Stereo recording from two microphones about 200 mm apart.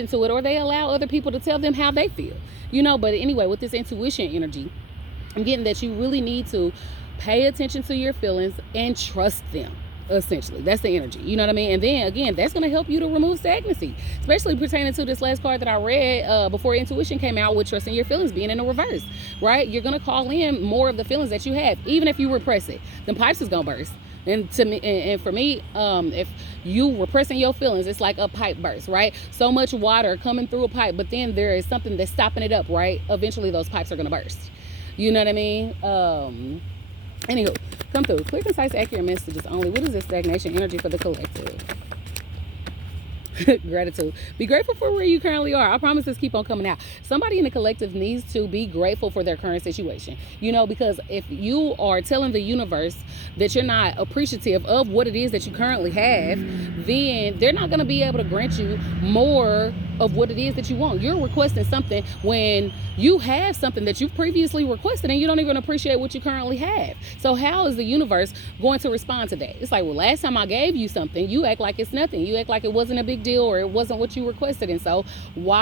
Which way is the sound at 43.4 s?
35° right (ahead or behind).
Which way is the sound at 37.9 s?
40° right (ahead or behind).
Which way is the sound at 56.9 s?
30° right (ahead or behind).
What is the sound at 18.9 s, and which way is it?
Speech, 35° right (ahead or behind).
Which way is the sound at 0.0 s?
30° right (ahead or behind).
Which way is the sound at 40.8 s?
40° right (ahead or behind).